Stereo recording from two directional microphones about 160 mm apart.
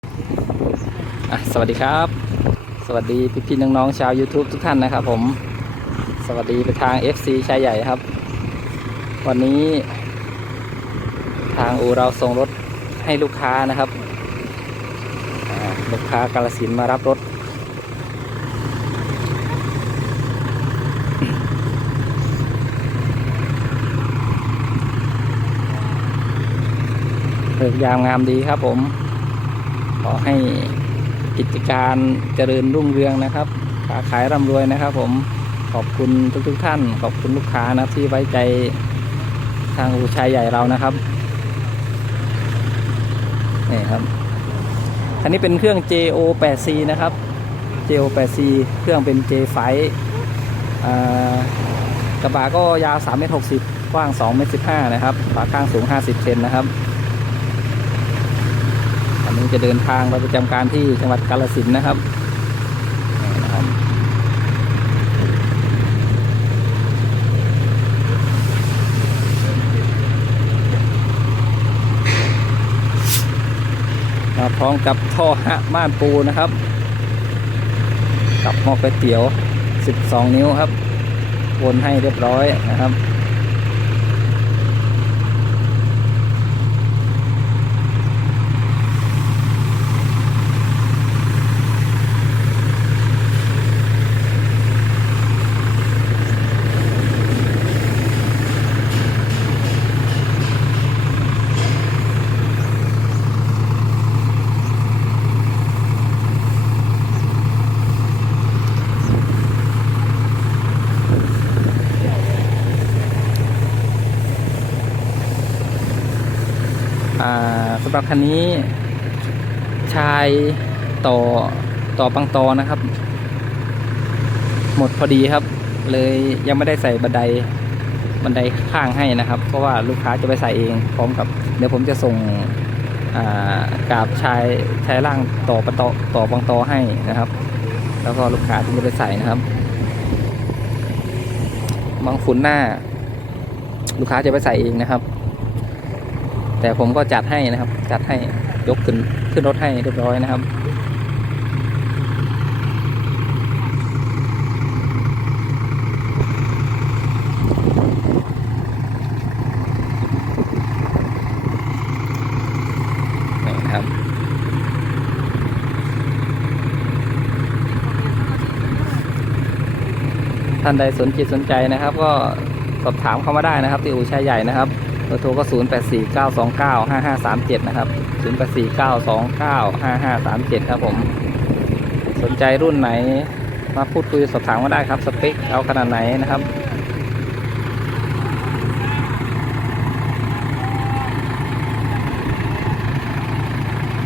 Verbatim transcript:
สวัสดีครับสวัสดีพี่ๆน้องๆชาว YouTube ทุกท่านนะครับผมสวัสดีไปทาง เอฟ ซี ชายใหญ่ครับวันนี้ทางอู่เราส่งรถให้ลูกค้านะครับลูกค้ากาฬสินธุ์มารับรถเลิกยามงามดีครับผมขอให้กิจการเจริญรุ่งเรืองนะครับค้าขายร่ำรวยนะครับผมขอบคุณทุกๆท่านขอบคุณลูกค้านะที่ไว้ใจทางอู่ชายใหญ่เรานะครับนี่ครับอันนี้เป็นเครื่อง เจ โอ แปด ซี นะครับ เจ โอ แปด ซี เครื่องเป็น J ไฟว์ อ่ากระบะก็ยาวสามเมตรหกสิบกว้างสองเมตรสิบห้านะครับฝาข้างสูงห้าสิบเซนนะครับอันนี้จะเดินทางไปประจำการที่จังหวัดกาฬสินธุ์นะครับพร้อมกับท่อฮะม่านปูนะครับกับหม้อก๋วยเตี๋ยวสิบสองนิ้วครับวนให้เรียบร้อยนะครับสำหรับคันนี้ชายต่อต่อปังตอนะครับหมดพอดีครับเลยยังไม่ได้ใส่บันไดบันไดข้างให้นะครับเพราะว่าลูกค้าจะไปใส่เองพร้อมกับเดี๋ยวผมจะส่งกาบชายชายล่างต่อปังตอต่อปังตอให้นะครับแล้วก็ลูกค้าที่จะไปใส่นะครับบางฝุ่นหน้าลูกค้าจะไปใส่เองนะครับแต่ผมก็จัดให้นะครับจัดให้ยกขึ้นขึ้นรถให้เรียบร้อยนะครับนี่นะครับท่านใดสนใจสนใจนะครับก็สอบถามเข้ามาได้นะครับที่อู่ชายใหญ่นะครับเบอร์โทรก็ศูนย์ แปด สี่ เก้า สอง เก้า ห้า ห้า สาม เจ็ดนะครับศูนย์ แปด สี่ เก้า สอง เก้า ห้า ห้า สาม เจ็ดครับผมสนใจรุ่นไหนมาพูดคุยสอบถามมาได้ครับสเปคเอาขนาดไหนนะครับ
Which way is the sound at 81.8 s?
15° left (ahead or behind).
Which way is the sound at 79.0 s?
10° left (ahead or behind).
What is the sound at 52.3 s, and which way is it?
Speech, 20° left (ahead or behind).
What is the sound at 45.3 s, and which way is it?
Speech, 15° left (ahead or behind).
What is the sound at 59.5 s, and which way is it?
Speech, 5° left (ahead or behind).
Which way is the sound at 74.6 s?
10° left (ahead or behind).